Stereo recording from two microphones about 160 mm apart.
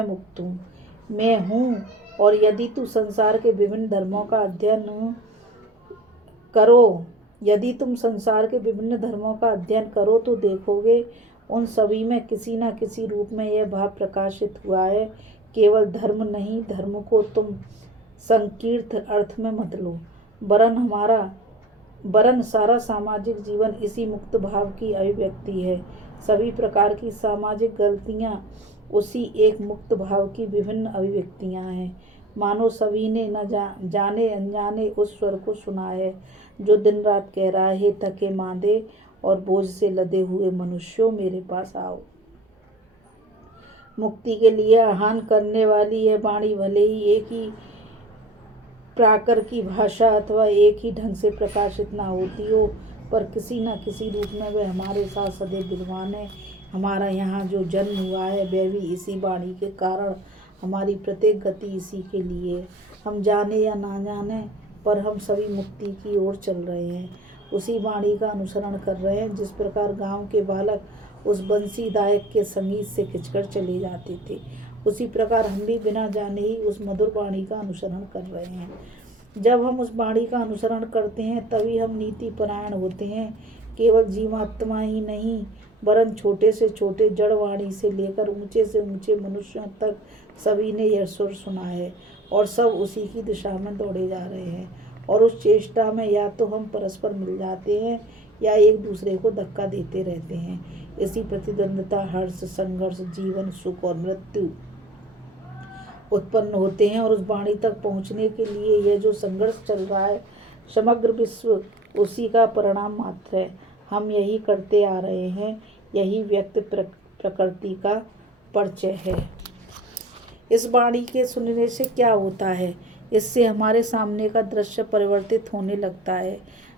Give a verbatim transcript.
मुक्त हूँ, मैं हूँ। और यदि तू संसार के विभिन्न धर्मों का अध्ययन करो यदि तुम संसार के विभिन्न धर्मों का अध्ययन करो तो देखोगे उन सभी में किसी न किसी रूप में यह भाव प्रकाशित हुआ है, केवल धर्म नहीं, धर्म को तुम संकीर्त अर्थ में मत लो, वरन हमारा वरन सारा सामाजिक जीवन इसी मुक्त भाव की अभिव्यक्ति है। सभी प्रकार की सामाजिक गलतियाँ उसी एक मुक्त भाव की विभिन्न अभिव्यक्तियाँ हैं। मानो सभी ने न जा, जाने अनजाने उस स्वर को सुना है जो दिन रात कह रहा है, थके मांदे और बोझ से लदे हुए मनुष्यों मेरे पास आओ। मुक्ति के लिए आह्वान करने वाली यह वाणी भले ही एक ही प्राकर की भाषा अथवा एक ही ढंग से प्रकाशित ना होती हो, पर किसी न किसी रूप में वह हमारे साथ सदैव विद्यमान है। हमारा यहाँ जो जन्म हुआ है वह भी इसी वाणी के कारण, हमारी प्रत्येक गति इसी के लिए। हम जाने या ना जाने पर हम सभी मुक्ति की ओर चल रहे हैं, उसी वाणी का अनुसरण कर रहे हैं। जिस प्रकार गांव के बालक उस बंसीदायक के संगीत से खिंचकर चले जाते थे, उसी प्रकार हम भी बिना जाने ही उस मधुर वाणी का अनुसरण कर रहे हैं। जब हम उस वाणी का अनुसरण करते हैं तभी हम नीति परायण होते हैं। केवल जीवात्मा ही नहीं वरन छोटे से छोटे जड़ वाणी से लेकर ऊंचे से ऊंचे मनुष्यों तक सभी ने यह स्वर सुना है और सब उसी की दिशा में दौड़े जा रहे हैं। और उस चेष्टा में या तो हम परस्पर मिल जाते हैं या एक दूसरे को धक्का देते रहते हैं। इसी प्रतिद्वंद्विता, हर्ष, संघर्ष, जीवन, सुख और मृत्यु उत्पन्न होते हैं। और उस वाणी तक पहुंचने के लिए यह जो संघर्ष चल रहा है समग्र विश्व उसी का परिणाम मात्र है। हम यही करते आ रहे हैं, यही व्यक्त प्रकृति का परिचय है। इस वाणी के सुनने से क्या होता है? इससे हमारे सामने का दृश्य परिवर्तित होने लगता है।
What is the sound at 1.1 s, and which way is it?
A woman's voice, 45° right (ahead or behind).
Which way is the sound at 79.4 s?
55° right (ahead or behind).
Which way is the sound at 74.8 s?
60° right (ahead or behind).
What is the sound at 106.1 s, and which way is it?
Speech, 60° right (ahead or behind).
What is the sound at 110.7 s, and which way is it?
A woman's voice, 35° right (ahead or behind).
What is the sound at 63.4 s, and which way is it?
Speech, 55° right (ahead or behind).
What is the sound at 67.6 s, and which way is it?
Speech, 60° right (ahead or behind).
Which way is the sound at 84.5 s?
65° right (ahead or behind).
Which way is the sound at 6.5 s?
45° right (ahead or behind).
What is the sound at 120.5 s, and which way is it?
Speech, 55° right (ahead or behind).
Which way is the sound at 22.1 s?
50° right (ahead or behind).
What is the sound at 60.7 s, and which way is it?
Speech, 55° right (ahead or behind).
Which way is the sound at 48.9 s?
45° right (ahead or behind).